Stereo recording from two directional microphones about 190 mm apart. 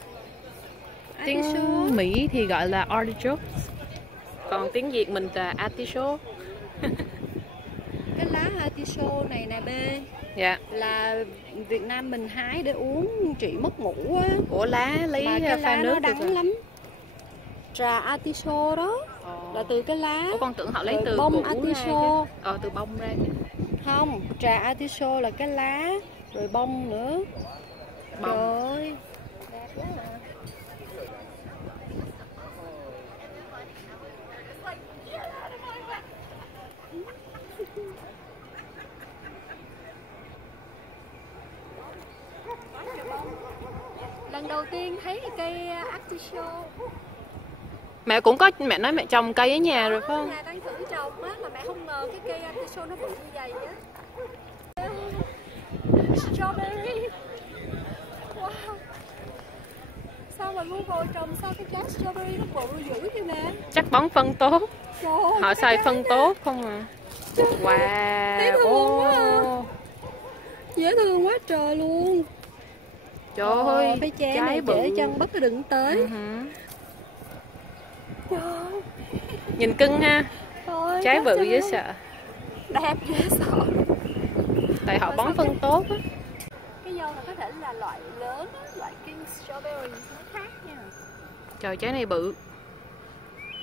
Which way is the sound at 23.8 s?
40° left (ahead or behind).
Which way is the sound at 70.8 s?
55° right (ahead or behind).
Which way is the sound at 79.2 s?
Centre (ahead or behind).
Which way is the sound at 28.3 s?
45° left (ahead or behind).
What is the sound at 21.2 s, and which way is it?
A woman's voice, 25° left (ahead or behind).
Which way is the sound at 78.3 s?
10° right (ahead or behind).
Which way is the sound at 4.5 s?
Centre (ahead or behind).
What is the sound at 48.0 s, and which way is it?
A woman's voice, centre (ahead or behind).